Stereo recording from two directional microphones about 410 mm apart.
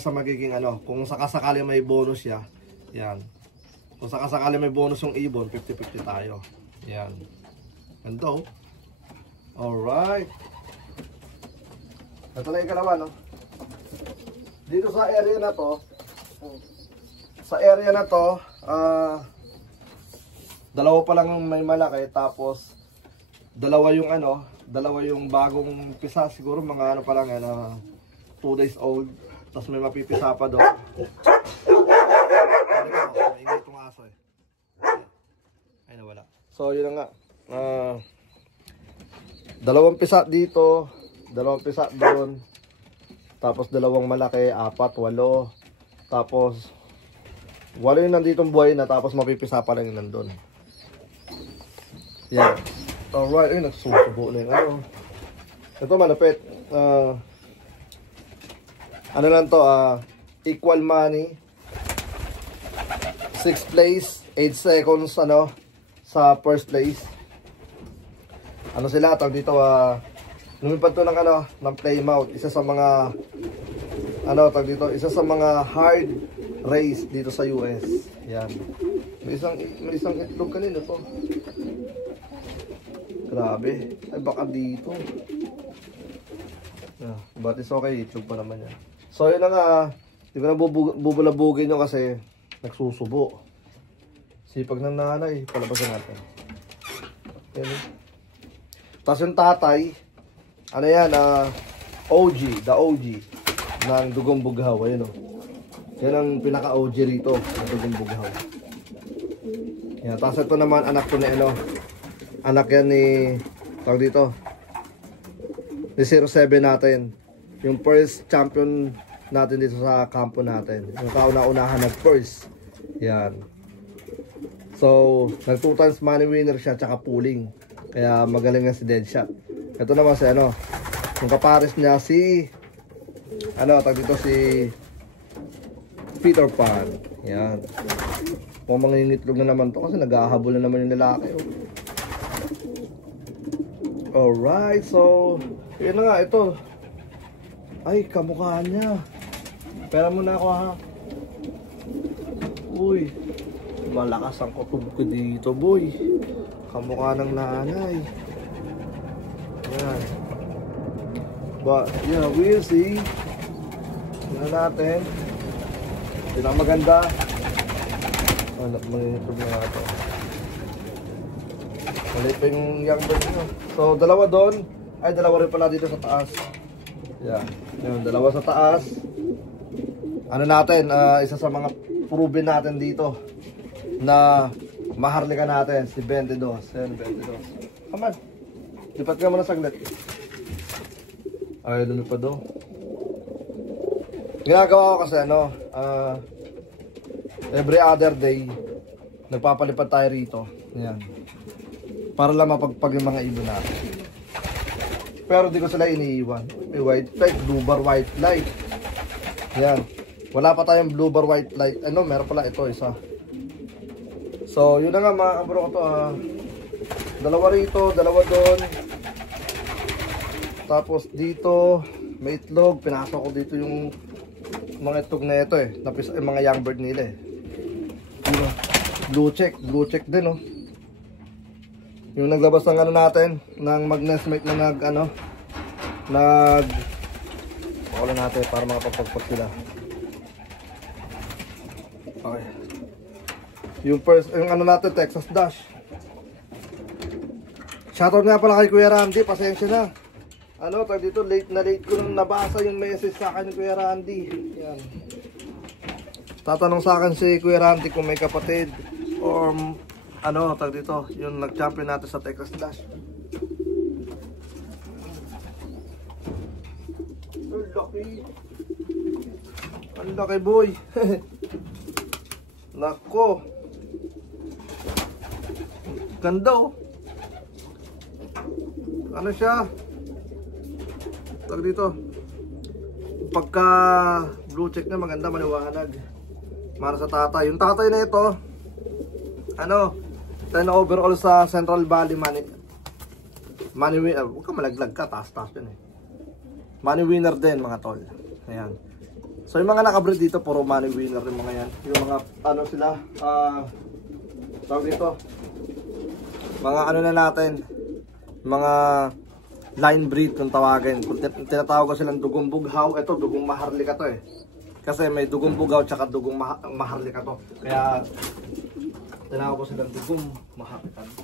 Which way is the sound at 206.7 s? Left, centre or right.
Centre.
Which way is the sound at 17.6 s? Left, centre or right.
Centre.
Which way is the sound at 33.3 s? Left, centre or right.
Centre.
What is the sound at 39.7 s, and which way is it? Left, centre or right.
Speech, centre.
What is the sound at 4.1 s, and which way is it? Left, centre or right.
A man's voice, centre.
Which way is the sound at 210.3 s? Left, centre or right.
Centre.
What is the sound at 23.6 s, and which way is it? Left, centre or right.
Speech, centre.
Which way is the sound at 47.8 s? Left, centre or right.
Centre.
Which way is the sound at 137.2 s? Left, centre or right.
Left.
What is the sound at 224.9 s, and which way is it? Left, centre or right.
A man's voice, centre.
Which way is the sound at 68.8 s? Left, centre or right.
Centre.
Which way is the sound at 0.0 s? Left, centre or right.
Centre.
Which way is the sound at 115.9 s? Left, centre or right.
Left.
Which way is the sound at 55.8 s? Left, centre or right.
Centre.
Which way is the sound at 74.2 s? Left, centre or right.
Centre.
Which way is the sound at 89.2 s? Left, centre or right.
Centre.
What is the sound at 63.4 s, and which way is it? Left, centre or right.
A man's voice, centre.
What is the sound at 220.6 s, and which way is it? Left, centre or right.
A man's voice, centre.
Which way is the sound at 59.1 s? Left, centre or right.
Centre.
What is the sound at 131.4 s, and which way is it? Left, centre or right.
Speech, left.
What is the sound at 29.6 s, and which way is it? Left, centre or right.
Speech, centre.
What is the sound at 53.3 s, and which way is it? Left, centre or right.
A man's voice, centre.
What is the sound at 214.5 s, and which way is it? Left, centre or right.
A man's voice, centre.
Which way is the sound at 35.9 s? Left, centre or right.
Centre.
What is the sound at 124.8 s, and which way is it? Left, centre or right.
Speech, left.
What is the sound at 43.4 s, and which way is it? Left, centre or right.
Speech, centre.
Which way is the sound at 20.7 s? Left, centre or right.
Centre.